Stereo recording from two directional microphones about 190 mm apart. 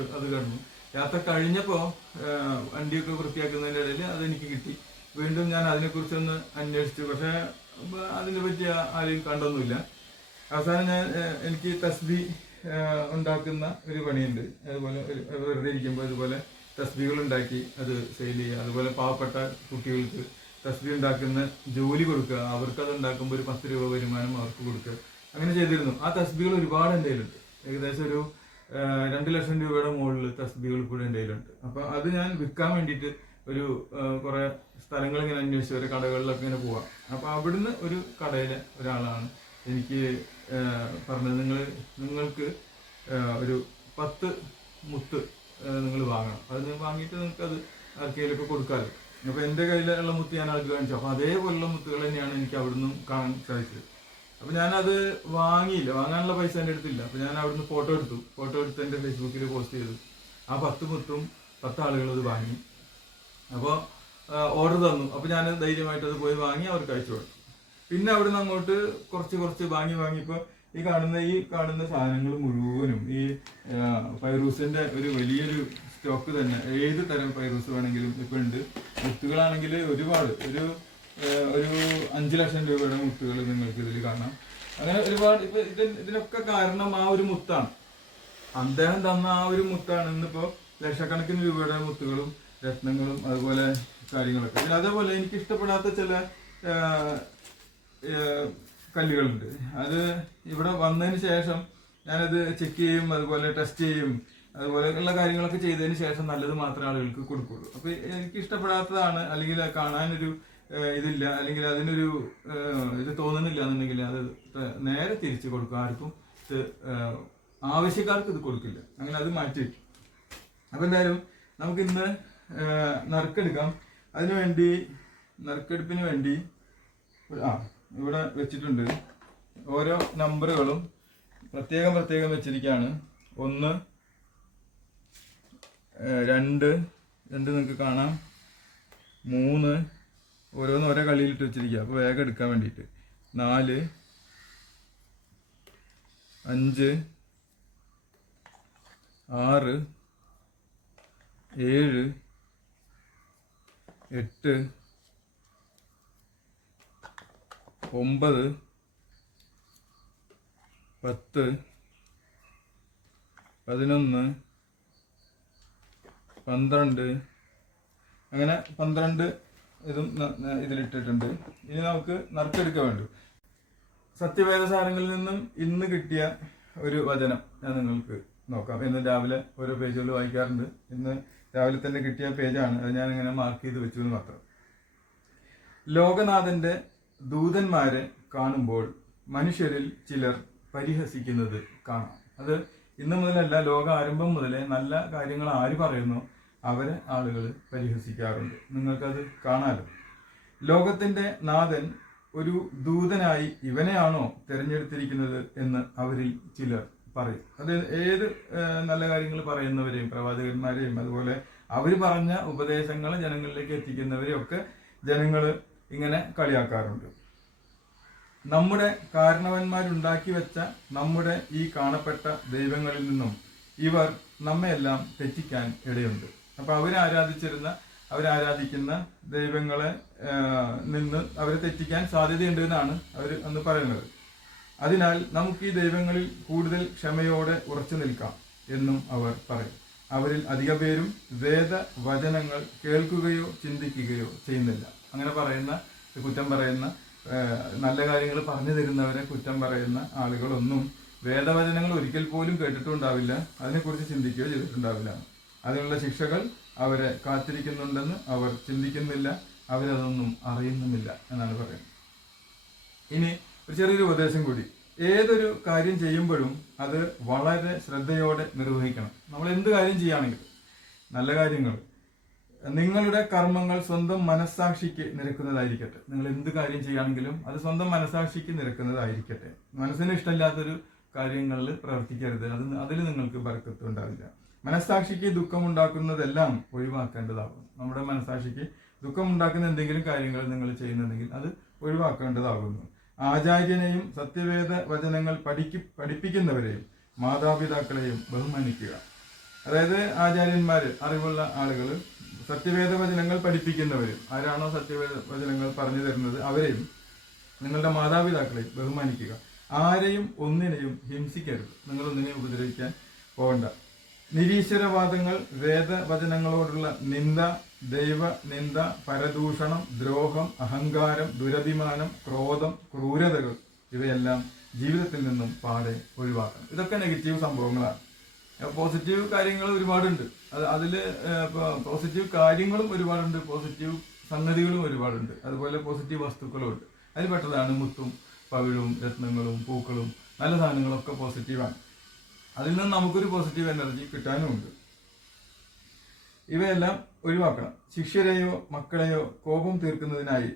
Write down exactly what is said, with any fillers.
അത് കിടന്നു. യാത്ര കഴിഞ്ഞപ്പോൾ വണ്ടിയൊക്കെ വൃത്തിയാക്കുന്നതിൻ്റെ ഇടയിൽ അതെനിക്ക് കിട്ടി. വീണ്ടും ഞാൻ അതിനെക്കുറിച്ചൊന്ന് അന്വേഷിച്ചു. പക്ഷേ അതിനെ പറ്റി ആരെയും കണ്ടൊന്നുമില്ല. അവസാനം ഞാൻ എനിക്ക് തസ്ബി ഉണ്ടാക്കുന്ന ഒരു പണിയുണ്ട്. അതുപോലെ വെറുതെ ഇരിക്കുമ്പോൾ ഇതുപോലെ തസ്ബികൾ ഉണ്ടാക്കി അത് സെയിൽ ചെയ്യുക. അതുപോലെ പാവപ്പെട്ട കുട്ടികൾക്ക് തസ്ബി ഉണ്ടാക്കുന്ന ജോലി കൊടുക്കുക. അവർക്കത് ഉണ്ടാക്കുമ്പോൾ ഒരു പത്ത് രൂപ വരുമാനം അവർക്ക് കൊടുക്കുക. അങ്ങനെ ചെയ്തിരുന്നു. ആ തസ്ബികൾ ഒരുപാട് എൻ്റെ കയ്യിലുണ്ട്. ഏകദേശം ഒരു രണ്ട് ലക്ഷം രൂപയുടെ മുകളിൽ തസ്ബികൾ കൂടെ എൻ്റെ കയ്യിലുണ്ട്. അപ്പോൾ അത് ഞാൻ വിൽക്കാൻ വേണ്ടിയിട്ട് ഒരു കുറേ സ്ഥലങ്ങൾ ഇങ്ങനെ അന്വേഷിച്ച് ഒരു കടകളിലൊക്കെ ഇങ്ങനെ പോവാം. അപ്പോൾ അവിടുന്ന് ഒരു കടയിലെ ഒരാളാണ് എനിക്ക് പറഞ്ഞത്, നിങ്ങൾ നിങ്ങൾക്ക് ഒരു പത്ത് മുത്ത് നിങ്ങൾ വാങ്ങണം. അത് നിങ്ങൾ വാങ്ങിയിട്ട് നിങ്ങൾക്കത് ആർക്കെങ്കിലുമൊക്കെ കൊടുക്കാമല്ലോ. അപ്പോൾ എൻ്റെ കയ്യിലുള്ള മുത്ത് ഞാൻ ആൾക്ക് കാണിച്ചു. അപ്പോൾ അതേപോലുള്ള മുത്തുകൾ തന്നെയാണ് എനിക്ക് അവിടുന്ന് കാണാൻ സാധിച്ചത്. അപ്പോൾ ഞാനത് വാങ്ങിയില്ല, വാങ്ങാനുള്ള പൈസ എൻ്റെ അടുത്തില്ല. അപ്പോൾ ഞാൻ അവിടുന്ന് ഫോട്ടോ എടുത്തു. ഫോട്ടോ എടുത്ത് എൻ്റെ ഫേസ്ബുക്കിൽ പോസ്റ്റ് ചെയ്തു. ആ പത്ത് മുത്തും പത്ത് ആളുകൾ അത് വാങ്ങി. അപ്പോൾ ഓർഡർ തന്നു. അപ്പോൾ ഞാൻ ധൈര്യമായിട്ട് അത് പോയി വാങ്ങി അവർക്ക് അയച്ചു കൊടുത്തു. പിന്നെ അവിടുന്ന് അങ്ങോട്ട് കുറച്ച് കുറച്ച് വാങ്ങി വാങ്ങിയപ്പോൾ ഈ കാണുന്ന ഈ കാണുന്ന സാധനങ്ങൾ മുഴുവനും ഈ ഫൈറൂസിൻ്റെ ഒരു വലിയൊരു സ്റ്റോക്ക് തന്നെ. ഏത് തരം ഫൈറൂസ് വേണമെങ്കിലും ഇപ്പോൾ ഉണ്ട്. മുത്തുകളാണെങ്കിൽ ഒരുപാട് ഒരു ഒരു അഞ്ച് ലക്ഷം രൂപയുടെ മുത്തുകൾ നിങ്ങൾക്ക് ഇതിൽ കാണാം. അങ്ങനെ ഒരുപാട്. ഇപ്പം ഇത് ഇതിനൊക്കെ കാരണം ആ ഒരു മുത്താണ്. അദ്ദേഹം തന്ന ആ ഒരു മുത്താണ് ഇന്നിപ്പോൾ ലക്ഷക്കണക്കിന് രൂപയുടെ മുത്തുകളും രത്നങ്ങളും അതുപോലെ കാര്യങ്ങളൊക്കെ. പിന്നെ അതേപോലെ എനിക്ക് ഇഷ്ടപ്പെടാത്ത ചില കല്ലുകളുണ്ട്. അത് ഇവിടെ വന്നതിന് ശേഷം ഞാനത് ചെക്ക് ചെയ്യും, അതുപോലെ ടെസ്റ്റ് ചെയ്യും, അതുപോലെയുള്ള കാര്യങ്ങളൊക്കെ ചെയ്തതിന് ശേഷം നല്ലത് മാത്രമേ ആളുകൾക്ക് കൊടുക്കുള്ളൂ. അപ്പോൾ എനിക്ക് ഇഷ്ടപ്പെടാത്തതാണ്, അല്ലെങ്കിൽ കാണാനൊരു ഇതില്ല, അല്ലെങ്കിൽ അതിനൊരു ഇത് തോന്നുന്നില്ല എന്നുണ്ടെങ്കിൽ അത് നേരെ തിരിച്ചു കൊടുക്കും. ആർക്കും ഇത് ആവശ്യക്കാർക്ക് ഇത് കൊടുക്കില്ല. അങ്ങനെ അത് മാറ്റി. അപ്പം എന്തായാലും നമുക്ക് ഇന്ന് നറുക്കെടുക്കാം. അതിനു വേണ്ടി നറുക്കെടുപ്പിന് വേണ്ടി ആ ഇവിടെ വെച്ചിട്ടുണ്ട്. ഓരോ നമ്പറുകളും പ്രത്യേകം പ്രത്യേകം വെച്ചിരിക്കുകയാണ്. ഒന്ന്, രണ്ട് രണ്ട് നിങ്ങൾക്ക് കാണാം, മൂന്ന് ഓരോന്ന് ഓരോ കളിയിലിട്ട് വെച്ചിരിക്കുക. അപ്പോൾ വേഗം എടുക്കാൻ വേണ്ടിയിട്ട്. നാല്, അഞ്ച്, ആറ്, ഏഴ്, എട്ട്, ഒമ്പത്, പത്ത്, പതിനൊന്ന്, പന്ത്രണ്ട്, അങ്ങനെ പന്ത്രണ്ട് ഇതും ഇതിലിട്ടിട്ടുണ്ട്. ഇനി നമുക്ക് നറുക്കെടുക്കാൻ വേണ്ടു. സത്യവേദസാരങ്ങളിൽ നിന്നും ഇന്ന് കിട്ടിയ ഒരു വചനം ഞാൻ നിങ്ങൾക്ക് നോക്കാം. ഇന്ന് രാവിലെ ഓരോ പേജുകൾ വായിക്കാറുണ്ട്. ഇന്ന് രാവിലെ തന്നെ കിട്ടിയ പേജാണ്. അത് ഞാനിങ്ങനെ മാർക്ക് ചെയ്ത് വെച്ചു എന്ന് മാത്രം. ലോകനാഥന്റെ ദൂതന്മാരെ കാണുമ്പോൾ മനുഷ്യരിൽ ചിലർ പരിഹസിക്കുന്നത് കാണാം. അത് ഇന്ന് മുതലല്ല, ലോക ആരംഭം മുതലേ നല്ല കാര്യങ്ങൾ ആര് പറയുന്നോ അവരെ ആളുകൾ പരിഹസിക്കാറുണ്ട്. നിങ്ങൾക്കത് കാണാലോ. ലോകത്തിന്റെ നാഥൻ ഒരു ദൂതനായി ഇവനെയാണോ തിരഞ്ഞെടുത്തിരിക്കുന്നത് എന്ന് അവരിൽ ചിലർ പറയും. അത് ഏത് നല്ല കാര്യങ്ങൾ പറയുന്നവരെയും പ്രവാചകന്മാരെയും അതുപോലെ അവർ പറഞ്ഞ ഉപദേശങ്ങൾ ജനങ്ങളിലേക്ക് എത്തിക്കുന്നവരെയും ഒക്കെ ജനങ്ങൾ ഇങ്ങനെ കളിയാക്കാറുണ്ട്. നമ്മുടെ കാരണവന്മാരുണ്ടാക്കി വെച്ച നമ്മുടെ ഈ കാണപ്പെട്ട ദൈവങ്ങളിൽ നിന്നും ഇവർ നമ്മയെല്ലാം തെറ്റിക്കാൻ ഇടയുണ്ട്. അപ്പൊ അവരാരാധിച്ചിരുന്ന അവരാരാധിക്കുന്ന ദൈവങ്ങളെ നിന്ന് അവരെ തെറ്റിക്കാൻ സാധ്യതയുണ്ട് എന്നാണ് അവർ അന്ന് പറയുന്നത്. അതിനാൽ നമുക്ക് ഈ ദൈവങ്ങളിൽ കൂടുതൽ ക്ഷമയോടെ ഉറച്ചു നിൽക്കാം എന്നും അവർ പറയും. അവരിൽ അധിക പേരും വേദവചനങ്ങൾ കേൾക്കുകയോ ചിന്തിക്കുകയോ ചെയ്യുന്നില്ല. അങ്ങനെ പറയുന്ന കുറ്റം പറയുന്ന നല്ല കാര്യങ്ങൾ പറഞ്ഞു തരുന്നവരെ കുറ്റം പറയുന്ന ആളുകളൊന്നും വേദവചനങ്ങൾ ഒരിക്കൽ പോലും കേട്ടിട്ടുണ്ടാവില്ല, അതിനെക്കുറിച്ച് ചിന്തിക്കുകയോ ചെയ്തിട്ടുണ്ടാവില്ല. അതിനുള്ള ശിക്ഷകൾ അവരെ കാത്തിരിക്കുന്നുണ്ടെന്ന് അവർ ചിന്തിക്കുന്നില്ല, അവരതൊന്നും അറിയുന്നുമില്ല എന്നാണ് പറയുന്നത്. ഇനി ഒരു ചെറിയൊരു ഉപദേശം കൂടി. ഏതൊരു കാര്യം ചെയ്യുമ്പോഴും അത് വളരെ ശ്രദ്ധയോടെ നിർവഹിക്കണം. നമ്മൾ എന്ത് കാര്യം ചെയ്യുകയാണെങ്കിൽ നല്ല കാര്യങ്ങൾ നിങ്ങളുടെ കർമ്മങ്ങൾ സ്വന്തം മനസ്സാക്ഷിക്ക് നിരക്കുന്നതായിരിക്കട്ടെ. നിങ്ങൾ എന്ത് കാര്യം ചെയ്യുകയാണെങ്കിലും അത് സ്വന്തം മനസ്സാക്ഷിക്ക് നിരക്കുന്നതായിരിക്കട്ടെ. മനസ്സിന് ഇഷ്ടമില്ലാത്തൊരു കാര്യങ്ങളിൽ പ്രവർത്തിക്കരുത്, അത് അതിൽ നിങ്ങൾക്ക് ബർക്കത്ത് ഉണ്ടാവില്ല. മനസ്സാക്ഷിക്ക് ദുഃഖമുണ്ടാക്കുന്നതെല്ലാം ഒഴിവാക്കേണ്ടതാകും. നമ്മുടെ മനസ്സാക്ഷിക്ക് ദുഃഖമുണ്ടാക്കുന്ന എന്തെങ്കിലും കാര്യങ്ങൾ നിങ്ങൾ ചെയ്യുന്നുണ്ടെങ്കിൽ അത് ഒഴിവാക്കേണ്ടതാകുന്നു. ആചാര്യനെയും സത്യവേദ വചനങ്ങൾ പഠിക്ക് പഠിപ്പിക്കുന്നവരെയും മാതാപിതാക്കളെയും ബഹുമാനിക്കുക. അതായത് ആചാര്യന്മാര്, അറിവുള്ള ആളുകൾ, സത്യവേദ വചനങ്ങൾ പഠിപ്പിക്കുന്നവരും ആരാണോ സത്യവേദ വചനങ്ങൾ പറഞ്ഞു തരുന്നത് അവരെയും നിങ്ങളുടെ മാതാപിതാക്കളെയും ബഹുമാനിക്കുക. ആരെയും ഒന്നിനെയും ഹിംസിക്കരുത്, നിങ്ങൾ ഒന്നിനെയും ഉപദ്രവിക്കാൻ പോകണ്ട. നിരീശ്വരവാദങ്ങൾ, വേദവചനങ്ങളോടുള്ള നിന്ദ, ദൈവ നിന്ദ, പരദൂഷണം, ദ്രോഹം, അഹങ്കാരം, ദുരഭിമാനം, ക്രോധം, ക്രൂരതകൾ ഇവയെല്ലാം ജീവിതത്തിൽ നിന്നും പാടെ ഒഴിവാക്കണം. ഇതൊക്കെ നെഗറ്റീവ് സംഭവങ്ങളാണ്. പോസിറ്റീവ് കാര്യങ്ങൾ ഒരുപാടുണ്ട്. അത് അതിൽ പോസിറ്റീവ് കാര്യങ്ങളും ഒരുപാടുണ്ട്, പോസിറ്റീവ് സംഗതികളും ഒരുപാടുണ്ട്, അതുപോലെ പോസിറ്റീവ് വസ്തുക്കളും ഉണ്ട്. അതിൽ പെട്ടതാണ് മുത്തും പവിഴും രത്നങ്ങളും പൂക്കളും നല്ല സാധനങ്ങളൊക്കെ പോസിറ്റീവാണ്. അതിൽ നിന്ന് നമുക്കൊരു പോസിറ്റീവ് എനർജി കിട്ടാനുമുണ്ട്. ഇവയെല്ലാം ഒഴിവാക്കണം. ശിഷ്യരെയോ മക്കളെയോ കോപം തീർക്കുന്നതിനായി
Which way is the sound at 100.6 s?
20° left (ahead or behind).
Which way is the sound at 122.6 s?
15° left (ahead or behind).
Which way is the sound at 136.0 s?
45° left (ahead or behind).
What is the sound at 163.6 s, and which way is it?
Speech, 55° left (ahead or behind).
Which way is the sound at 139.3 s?
50° left (ahead or behind).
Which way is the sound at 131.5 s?
40° left (ahead or behind).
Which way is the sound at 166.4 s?
55° left (ahead or behind).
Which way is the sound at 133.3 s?
30° left (ahead or behind).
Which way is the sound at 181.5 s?
10° left (ahead or behind).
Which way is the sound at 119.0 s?
15° left (ahead or behind).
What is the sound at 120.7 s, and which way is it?
Speech, 15° left (ahead or behind).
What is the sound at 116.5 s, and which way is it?
A man's voice, 20° left (ahead or behind).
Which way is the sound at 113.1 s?
20° left (ahead or behind).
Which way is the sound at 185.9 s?
10° left (ahead or behind).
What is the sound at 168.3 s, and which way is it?
Speech, 45° left (ahead or behind).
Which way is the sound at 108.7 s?
15° left (ahead or behind).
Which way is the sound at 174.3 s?
20° left (ahead or behind).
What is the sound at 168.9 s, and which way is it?
Speech, 35° left (ahead or behind).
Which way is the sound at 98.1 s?
15° left (ahead or behind).